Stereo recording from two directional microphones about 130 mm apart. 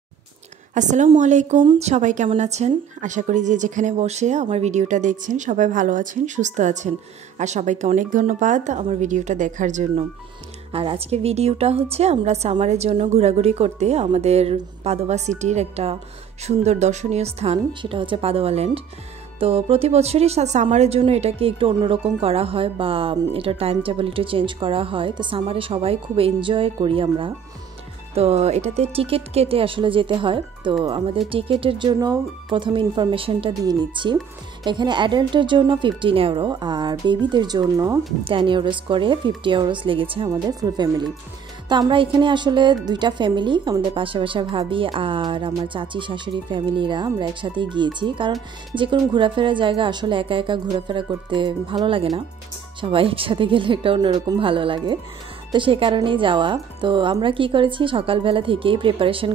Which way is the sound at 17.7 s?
40° right (ahead or behind).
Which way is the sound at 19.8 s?
55° right (ahead or behind).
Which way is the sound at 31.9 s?
30° right (ahead or behind).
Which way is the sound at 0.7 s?
70° right (ahead or behind).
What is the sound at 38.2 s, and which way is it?
Speech, 40° right (ahead or behind).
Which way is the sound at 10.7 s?
45° right (ahead or behind).